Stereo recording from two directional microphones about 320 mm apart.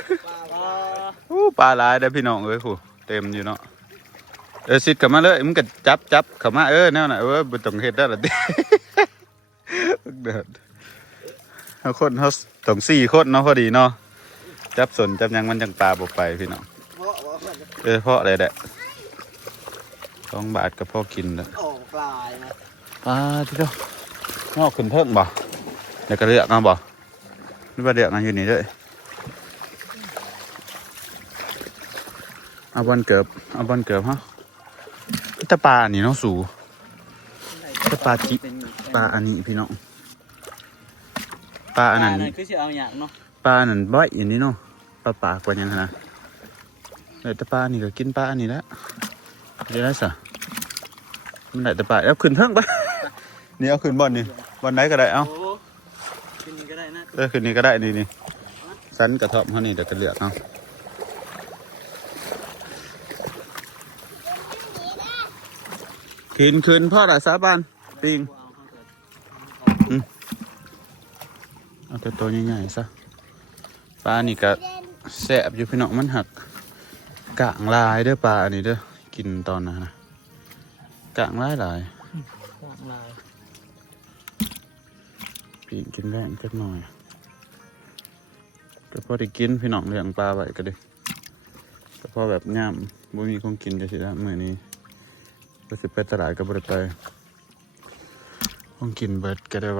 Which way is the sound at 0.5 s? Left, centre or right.
Left.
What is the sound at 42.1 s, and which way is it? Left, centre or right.
Speech, left.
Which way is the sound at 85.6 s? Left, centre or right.
Centre.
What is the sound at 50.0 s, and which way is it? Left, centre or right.
Speech, centre.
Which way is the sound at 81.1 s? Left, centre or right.
Centre.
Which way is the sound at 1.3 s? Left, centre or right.
Centre.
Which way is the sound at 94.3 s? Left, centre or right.
Centre.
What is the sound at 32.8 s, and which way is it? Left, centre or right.
Speech, centre.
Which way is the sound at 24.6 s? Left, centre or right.
Centre.